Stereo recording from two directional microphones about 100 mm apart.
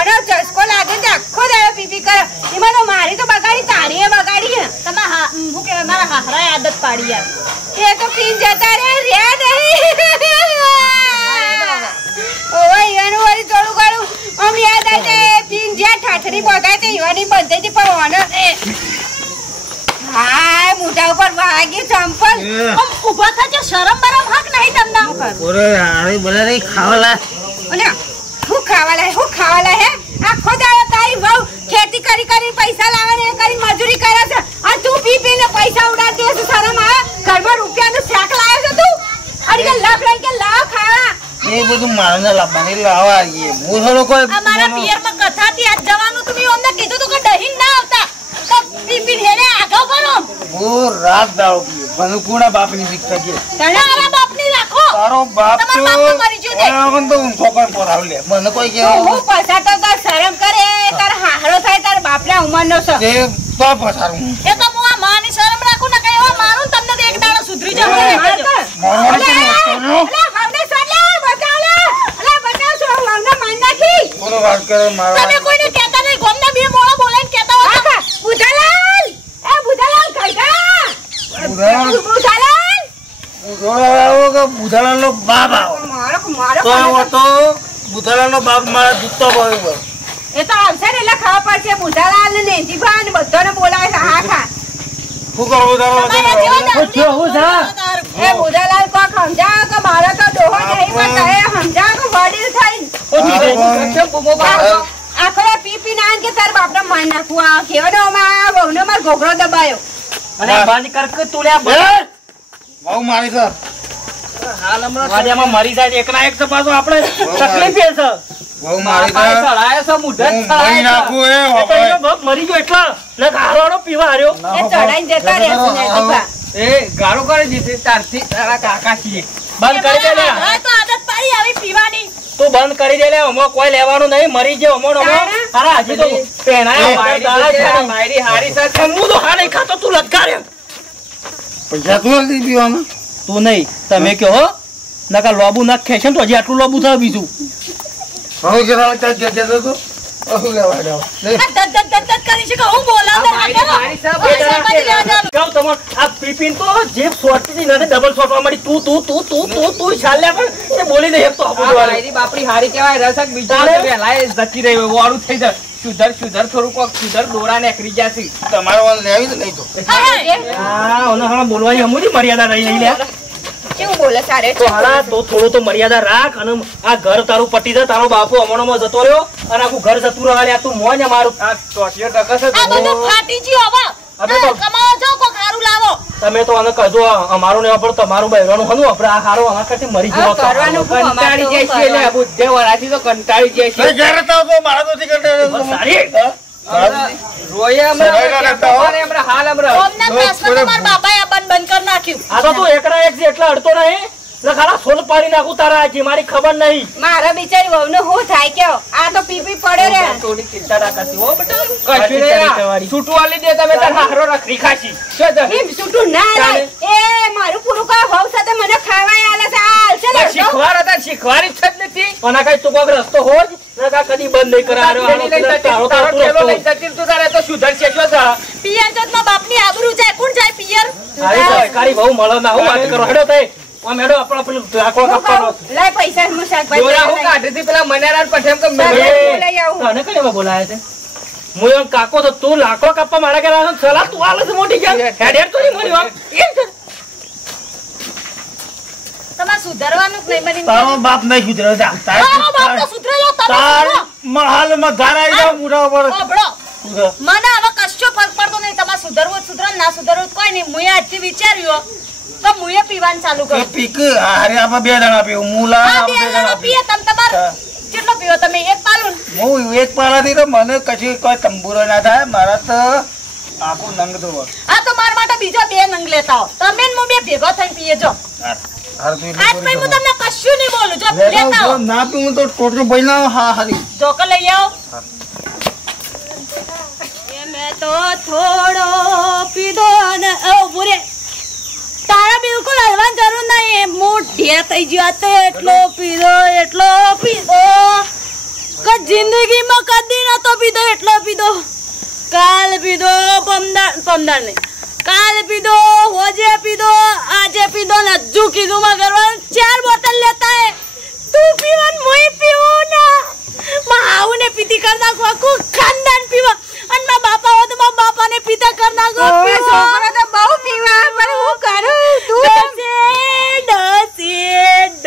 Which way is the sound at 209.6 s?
5° left (ahead or behind).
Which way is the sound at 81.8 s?
10° left (ahead or behind).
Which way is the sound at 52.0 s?
10° right (ahead or behind).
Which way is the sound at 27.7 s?
Centre (ahead or behind).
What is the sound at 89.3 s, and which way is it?
Speech, 15° left (ahead or behind).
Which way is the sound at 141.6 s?
5° left (ahead or behind).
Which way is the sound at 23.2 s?
Centre (ahead or behind).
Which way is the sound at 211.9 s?
10° right (ahead or behind).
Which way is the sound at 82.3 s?
Centre (ahead or behind).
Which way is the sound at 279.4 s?
Centre (ahead or behind).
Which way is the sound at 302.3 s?
Centre (ahead or behind).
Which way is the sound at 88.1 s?
Centre (ahead or behind).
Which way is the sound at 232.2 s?
10° right (ahead or behind).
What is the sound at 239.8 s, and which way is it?
A man's voice, 10° right (ahead or behind).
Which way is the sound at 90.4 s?
Centre (ahead or behind).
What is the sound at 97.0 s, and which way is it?
Speech, 35° right (ahead or behind).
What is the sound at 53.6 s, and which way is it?
A child's voice, 5° left (ahead or behind).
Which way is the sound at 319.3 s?
10° left (ahead or behind).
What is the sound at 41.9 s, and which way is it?
Speech, 5° right (ahead or behind).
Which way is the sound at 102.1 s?
10° left (ahead or behind).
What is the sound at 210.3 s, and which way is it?
Cricket, centre (ahead or behind).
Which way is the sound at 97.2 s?
15° right (ahead or behind).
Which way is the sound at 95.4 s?
Centre (ahead or behind).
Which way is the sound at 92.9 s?
5° right (ahead or behind).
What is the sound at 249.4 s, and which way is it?
A man's voice, 5° left (ahead or behind).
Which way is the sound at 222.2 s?
5° right (ahead or behind).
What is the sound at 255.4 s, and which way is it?
Snake, 5° right (ahead or behind).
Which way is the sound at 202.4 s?
5° right (ahead or behind).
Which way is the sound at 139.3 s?
5° right (ahead or behind).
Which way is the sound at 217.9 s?
10° left (ahead or behind).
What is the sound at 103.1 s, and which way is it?
A woman's voice, centre (ahead or behind).